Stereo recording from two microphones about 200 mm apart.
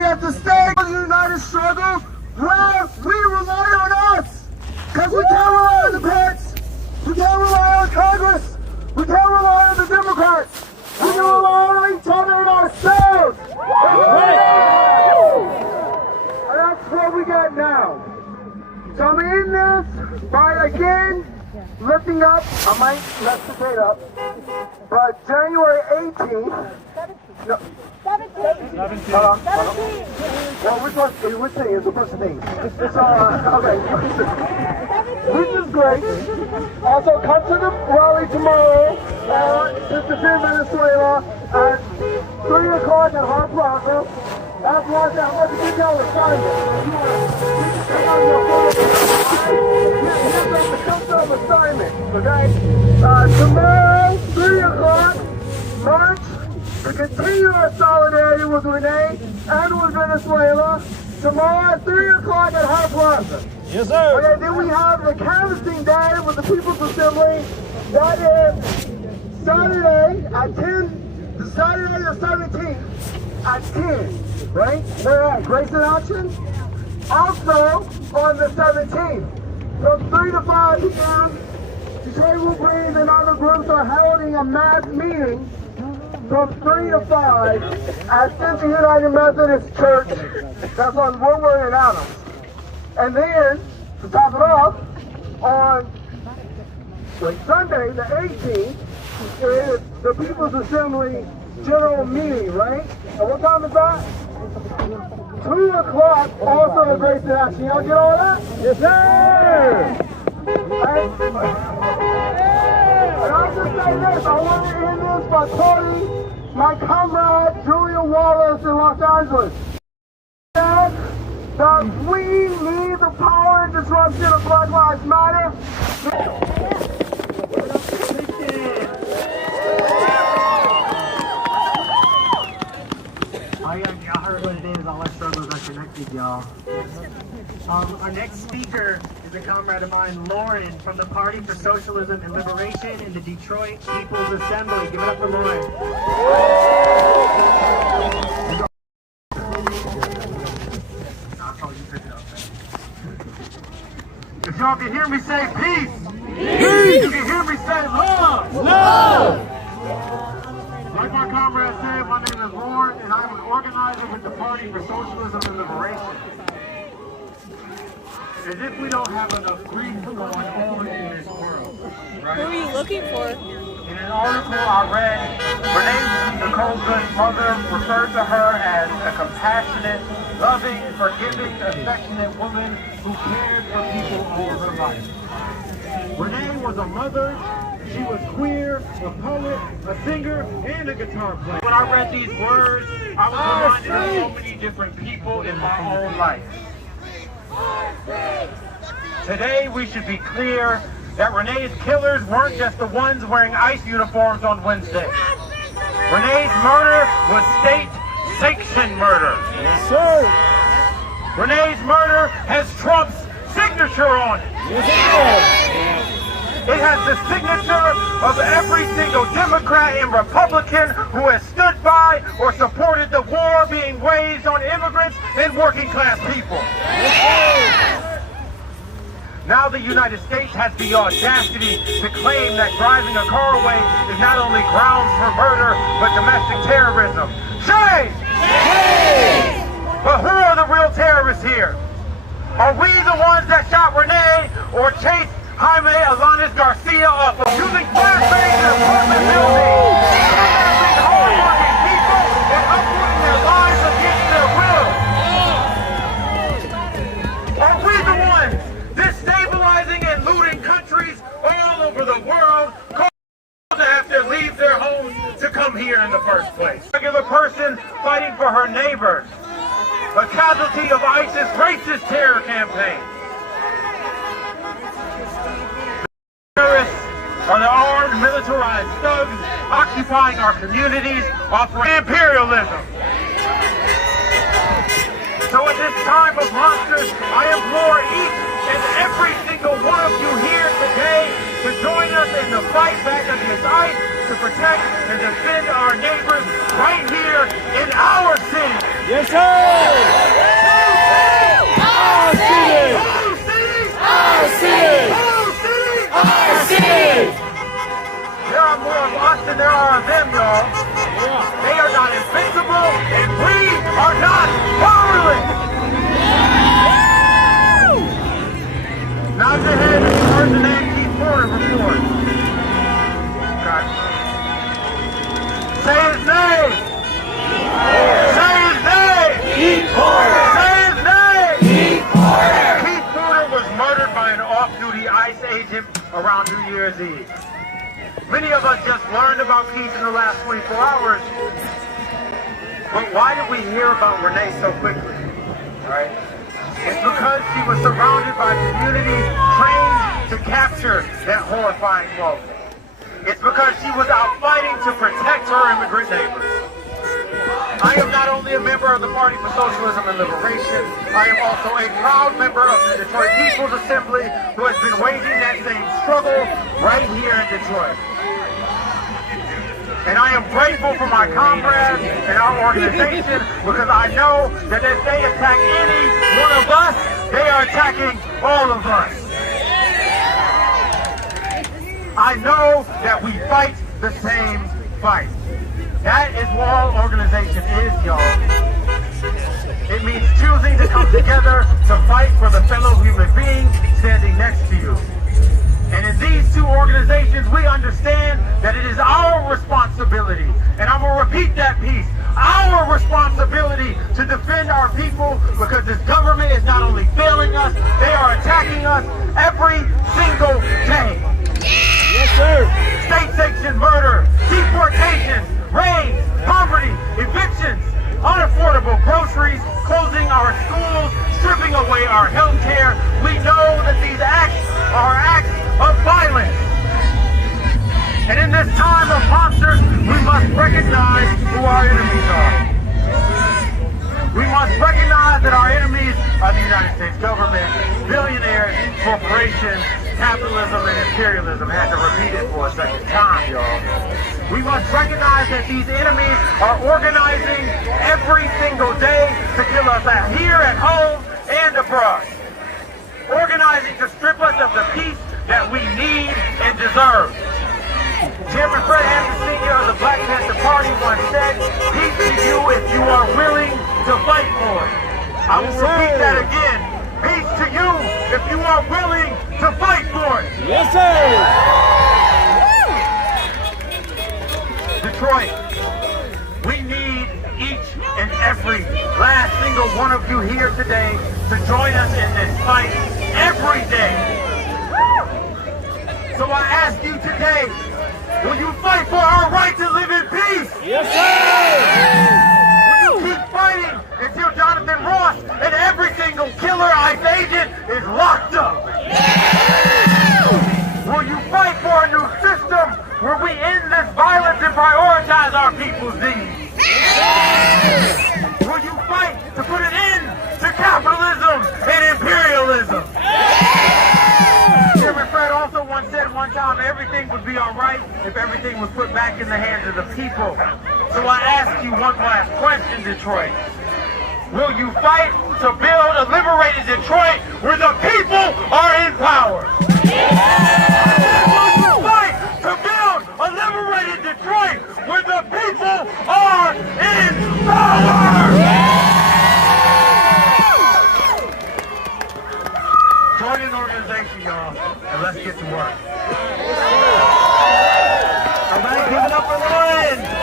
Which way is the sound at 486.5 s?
15° left (ahead or behind).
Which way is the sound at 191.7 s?
30° left (ahead or behind).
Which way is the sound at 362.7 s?
60° left (ahead or behind).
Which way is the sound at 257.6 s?
65° left (ahead or behind).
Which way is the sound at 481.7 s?
10° left (ahead or behind).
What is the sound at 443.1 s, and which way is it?
A man's voice, 15° left (ahead or behind).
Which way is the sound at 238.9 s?
50° right (ahead or behind).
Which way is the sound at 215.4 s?
55° right (ahead or behind).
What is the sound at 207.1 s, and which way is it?
Speech, 65° left (ahead or behind).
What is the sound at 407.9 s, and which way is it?
Music, 15° left (ahead or behind).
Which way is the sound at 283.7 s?
55° right (ahead or behind).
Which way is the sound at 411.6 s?
50° right (ahead or behind).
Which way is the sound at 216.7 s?
10° left (ahead or behind).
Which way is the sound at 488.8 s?
15° left (ahead or behind).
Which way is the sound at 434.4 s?
15° left (ahead or behind).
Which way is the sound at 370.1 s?
15° left (ahead or behind).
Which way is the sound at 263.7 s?
65° left (ahead or behind).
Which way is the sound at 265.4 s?
55° left (ahead or behind).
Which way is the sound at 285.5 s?
10° left (ahead or behind).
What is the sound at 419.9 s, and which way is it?
Vehicle, 15° left (ahead or behind).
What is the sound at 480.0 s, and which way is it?
Speech, 15° left (ahead or behind).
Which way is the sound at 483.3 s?
10° left (ahead or behind).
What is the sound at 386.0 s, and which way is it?
Speech, 15° left (ahead or behind).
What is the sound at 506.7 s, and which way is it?
Crowd, 50° right (ahead or behind).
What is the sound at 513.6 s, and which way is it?
Music, 50° right (ahead or behind).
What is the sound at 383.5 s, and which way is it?
Speech, 15° left (ahead or behind).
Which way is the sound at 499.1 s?
55° right (ahead or behind).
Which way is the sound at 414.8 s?
10° left (ahead or behind).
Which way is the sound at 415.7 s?
10° left (ahead or behind).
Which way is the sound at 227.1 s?
55° right (ahead or behind).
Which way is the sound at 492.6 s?
45° left (ahead or behind).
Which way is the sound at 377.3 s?
10° left (ahead or behind).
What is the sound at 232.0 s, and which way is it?
A man's voice, 15° left (ahead or behind).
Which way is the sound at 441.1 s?
15° left (ahead or behind).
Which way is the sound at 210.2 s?
65° left (ahead or behind).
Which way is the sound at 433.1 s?
65° left (ahead or behind).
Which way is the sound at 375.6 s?
60° left (ahead or behind).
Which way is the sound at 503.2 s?
10° left (ahead or behind).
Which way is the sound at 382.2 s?
10° left (ahead or behind).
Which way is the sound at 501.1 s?
15° left (ahead or behind).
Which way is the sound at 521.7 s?
55° left (ahead or behind).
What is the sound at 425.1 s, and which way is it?
Vehicle, 15° left (ahead or behind).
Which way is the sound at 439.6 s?
55° left (ahead or behind).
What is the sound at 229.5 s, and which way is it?
A man's voice, 15° left (ahead or behind).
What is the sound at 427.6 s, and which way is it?
Music, 50° left (ahead or behind).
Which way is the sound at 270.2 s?
10° left (ahead or behind).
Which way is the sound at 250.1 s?
50° right (ahead or behind).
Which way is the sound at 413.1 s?
10° left (ahead or behind).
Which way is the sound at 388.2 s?
55° left (ahead or behind).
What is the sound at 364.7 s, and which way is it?
Speech, 65° left (ahead or behind).